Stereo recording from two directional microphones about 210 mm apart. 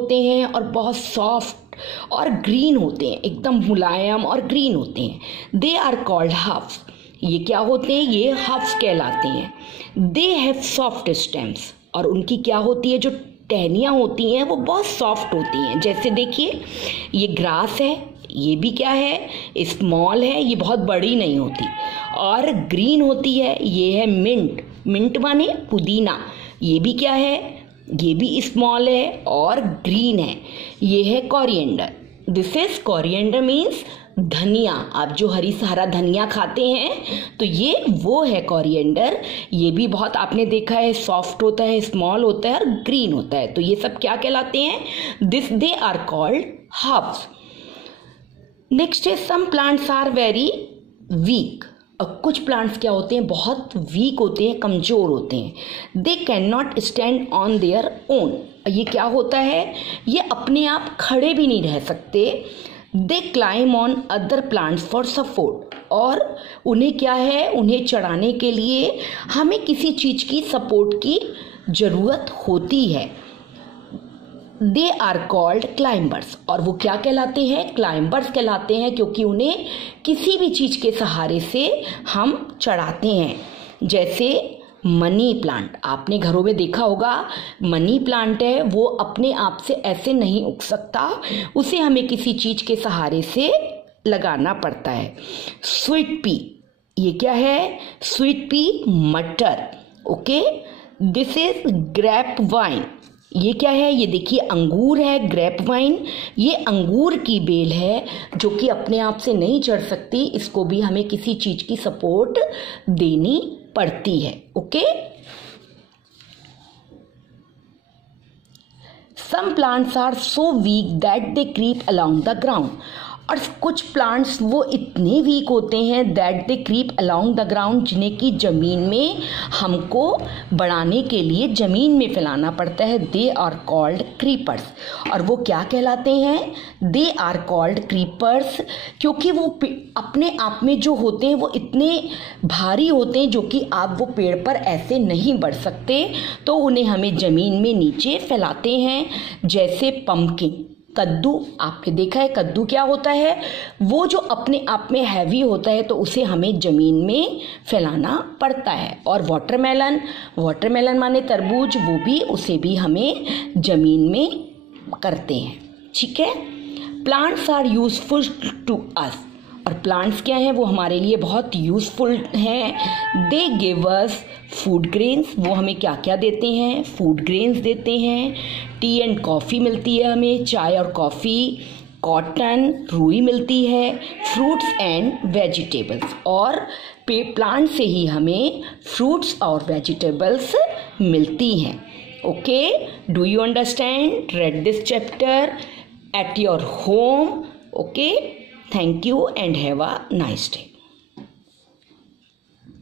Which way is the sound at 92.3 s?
5° right (ahead or behind).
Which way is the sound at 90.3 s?
40° right (ahead or behind).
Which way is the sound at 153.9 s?
15° right (ahead or behind).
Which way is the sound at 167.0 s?
30° right (ahead or behind).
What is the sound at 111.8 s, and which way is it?
Speech, 20° right (ahead or behind).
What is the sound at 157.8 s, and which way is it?
Speech, 25° right (ahead or behind).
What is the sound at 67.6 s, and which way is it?
A woman's voice, 30° right (ahead or behind).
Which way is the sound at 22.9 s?
35° right (ahead or behind).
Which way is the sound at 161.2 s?
20° right (ahead or behind).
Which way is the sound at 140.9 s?
20° right (ahead or behind).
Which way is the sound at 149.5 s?
20° right (ahead or behind).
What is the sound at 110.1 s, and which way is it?
A woman's voice, 5° right (ahead or behind).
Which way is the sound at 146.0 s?
20° right (ahead or behind).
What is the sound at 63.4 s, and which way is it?
A woman's voice, 35° right (ahead or behind).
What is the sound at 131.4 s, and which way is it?
A woman's voice, 20° right (ahead or behind).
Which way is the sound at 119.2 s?
15° right (ahead or behind).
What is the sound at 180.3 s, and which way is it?
Speech, 25° right (ahead or behind).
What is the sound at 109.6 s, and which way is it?
Speech, 20° right (ahead or behind).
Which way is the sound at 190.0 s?
30° right (ahead or behind).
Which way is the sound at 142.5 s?
25° right (ahead or behind).